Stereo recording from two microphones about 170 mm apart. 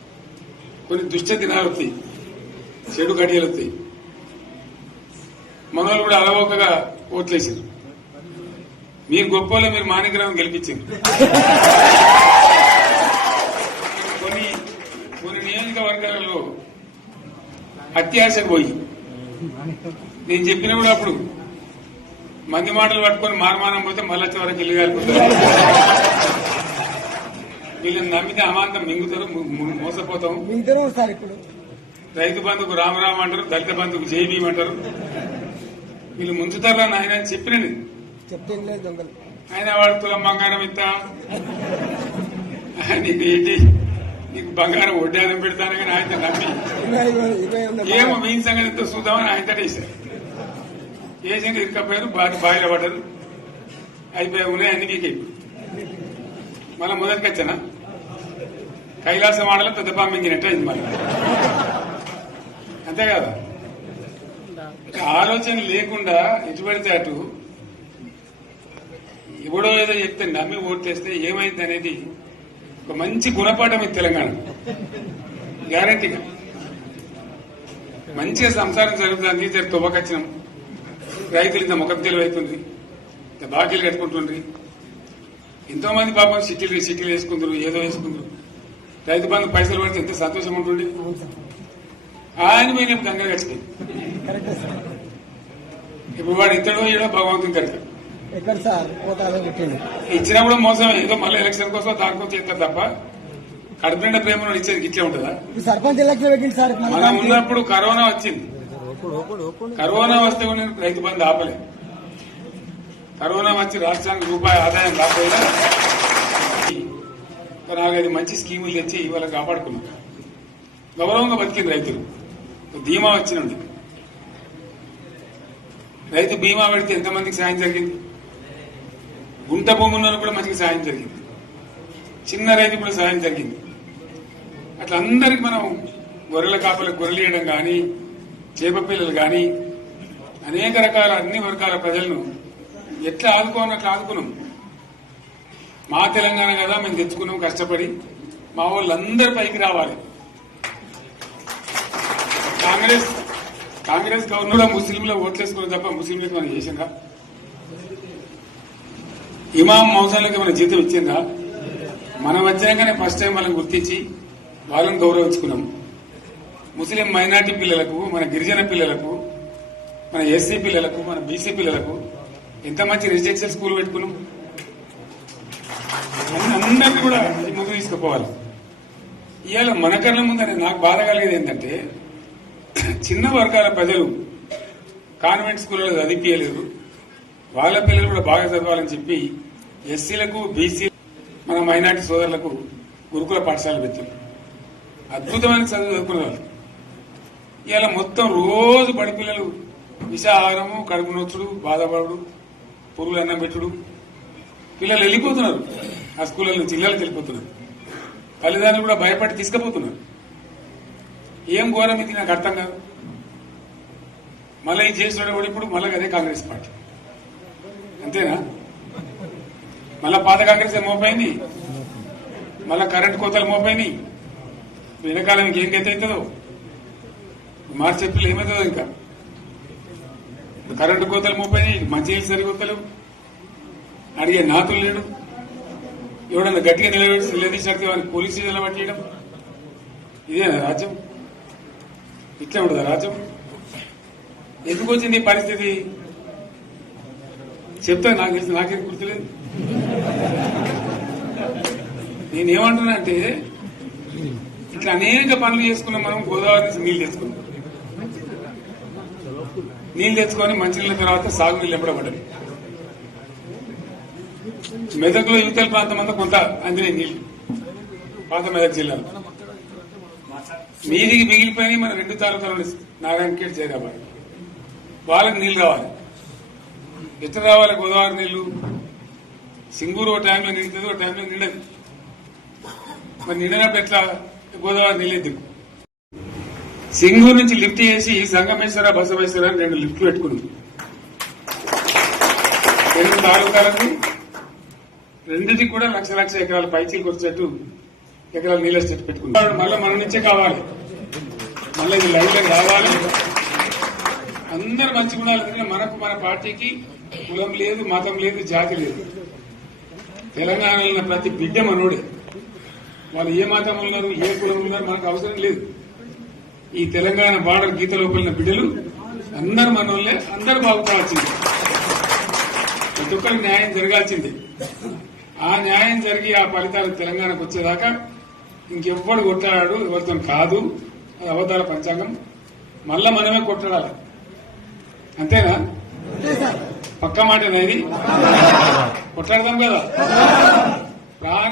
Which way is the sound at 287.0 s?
45° right (ahead or behind).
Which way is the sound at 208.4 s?
45° right (ahead or behind).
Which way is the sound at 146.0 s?
45° right (ahead or behind).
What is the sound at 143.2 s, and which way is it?
A man's voice, 50° right (ahead or behind).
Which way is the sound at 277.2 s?
45° right (ahead or behind).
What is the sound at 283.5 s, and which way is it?
A man's voice, 45° right (ahead or behind).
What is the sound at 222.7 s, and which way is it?
A man's voice, 45° right (ahead or behind).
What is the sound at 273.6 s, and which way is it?
A man's voice, 45° right (ahead or behind).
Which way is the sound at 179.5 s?
45° right (ahead or behind).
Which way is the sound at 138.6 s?
45° right (ahead or behind).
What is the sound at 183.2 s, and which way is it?
A man's voice, 45° right (ahead or behind).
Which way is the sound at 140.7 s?
45° right (ahead or behind).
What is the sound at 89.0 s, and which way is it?
A man's voice, 40° right (ahead or behind).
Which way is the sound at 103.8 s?
45° right (ahead or behind).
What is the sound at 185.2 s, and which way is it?
A man's voice, 45° right (ahead or behind).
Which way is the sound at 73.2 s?
50° right (ahead or behind).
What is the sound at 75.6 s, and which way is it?
A man's voice, 50° right (ahead or behind).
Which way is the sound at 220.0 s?
45° right (ahead or behind).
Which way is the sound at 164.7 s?
35° right (ahead or behind).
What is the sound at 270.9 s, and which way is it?
A man's voice, 45° right (ahead or behind).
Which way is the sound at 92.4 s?
45° right (ahead or behind).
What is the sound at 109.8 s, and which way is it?
A man's voice, 45° right (ahead or behind).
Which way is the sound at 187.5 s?
45° right (ahead or behind).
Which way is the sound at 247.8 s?
45° right (ahead or behind).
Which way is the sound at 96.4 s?
45° right (ahead or behind).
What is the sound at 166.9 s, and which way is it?
A man's voice, 45° right (ahead or behind).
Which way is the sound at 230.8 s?
45° right (ahead or behind).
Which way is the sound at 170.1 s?
45° right (ahead or behind).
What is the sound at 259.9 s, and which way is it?
A man's voice, 50° right (ahead or behind).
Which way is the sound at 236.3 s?
45° right (ahead or behind).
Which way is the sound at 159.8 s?
35° right (ahead or behind).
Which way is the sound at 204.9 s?
45° right (ahead or behind).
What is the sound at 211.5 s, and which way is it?
A man's voice, 45° right (ahead or behind).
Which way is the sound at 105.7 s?
90° right.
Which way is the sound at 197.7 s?
45° right (ahead or behind).